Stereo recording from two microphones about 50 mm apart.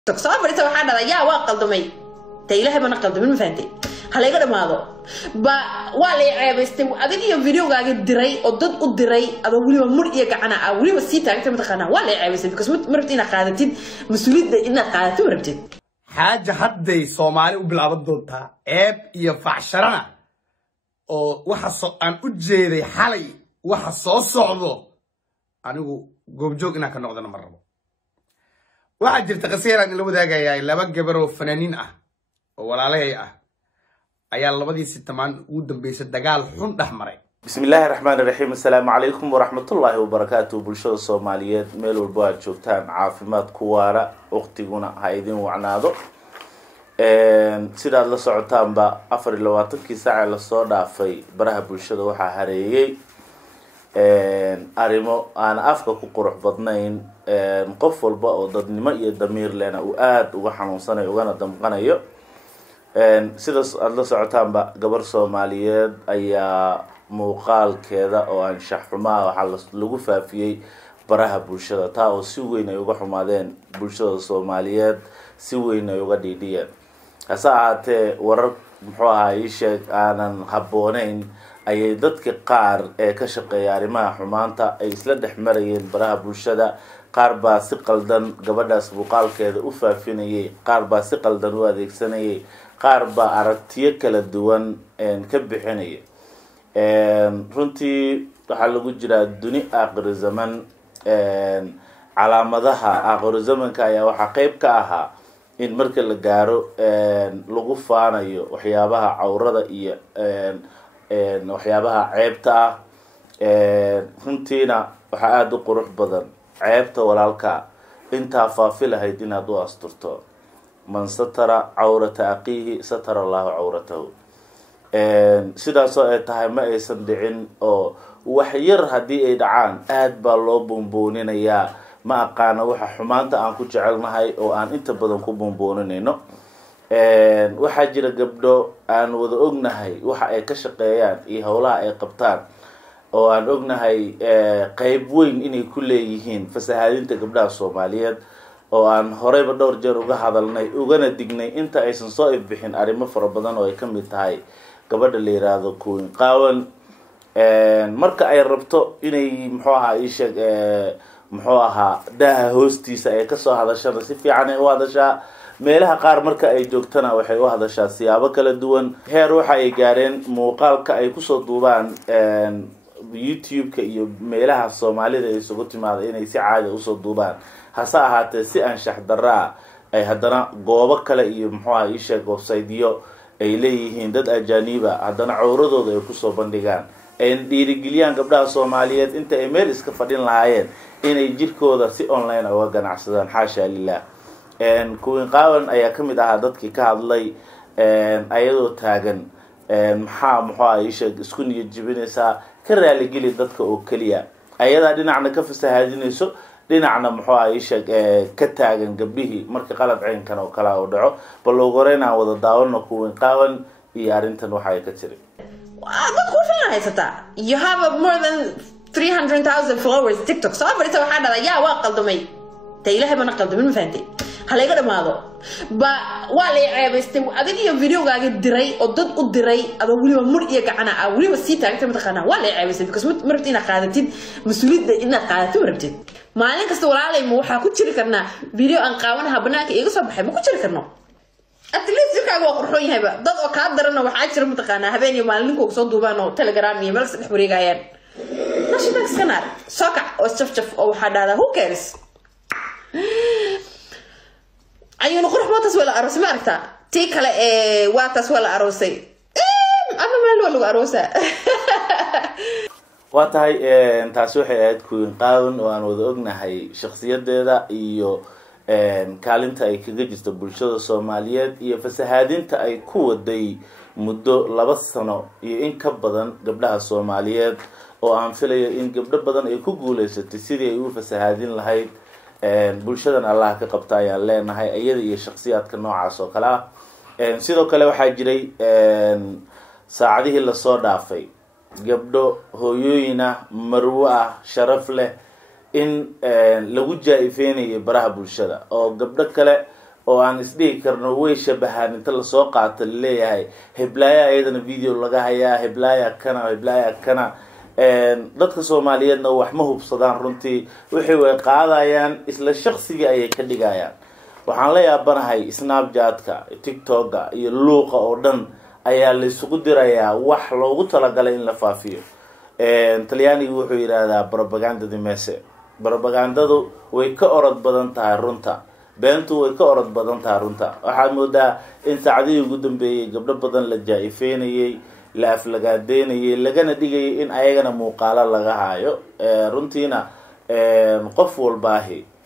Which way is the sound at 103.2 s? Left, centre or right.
Centre.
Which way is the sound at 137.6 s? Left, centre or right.
Centre.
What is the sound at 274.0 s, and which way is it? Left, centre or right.
Speech, left.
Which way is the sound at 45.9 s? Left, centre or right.
Right.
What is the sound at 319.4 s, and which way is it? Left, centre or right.
Speech, left.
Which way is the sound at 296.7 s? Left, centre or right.
Left.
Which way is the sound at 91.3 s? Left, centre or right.
Centre.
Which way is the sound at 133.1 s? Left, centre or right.
Centre.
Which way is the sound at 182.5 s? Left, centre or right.
Left.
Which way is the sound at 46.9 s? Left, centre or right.
Centre.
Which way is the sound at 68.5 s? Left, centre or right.
Centre.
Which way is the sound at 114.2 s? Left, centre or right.
Centre.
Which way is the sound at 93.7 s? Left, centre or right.
Centre.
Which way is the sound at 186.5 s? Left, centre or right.
Left.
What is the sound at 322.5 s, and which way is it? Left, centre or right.
Speech, left.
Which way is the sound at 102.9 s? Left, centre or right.
Centre.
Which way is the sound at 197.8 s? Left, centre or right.
Left.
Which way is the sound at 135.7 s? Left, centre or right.
Centre.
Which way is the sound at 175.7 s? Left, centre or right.
Left.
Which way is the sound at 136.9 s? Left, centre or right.
Centre.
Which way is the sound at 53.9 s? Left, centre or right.
Centre.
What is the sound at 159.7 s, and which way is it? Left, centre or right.
Speech, centre.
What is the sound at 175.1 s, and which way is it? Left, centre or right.
Speech, left.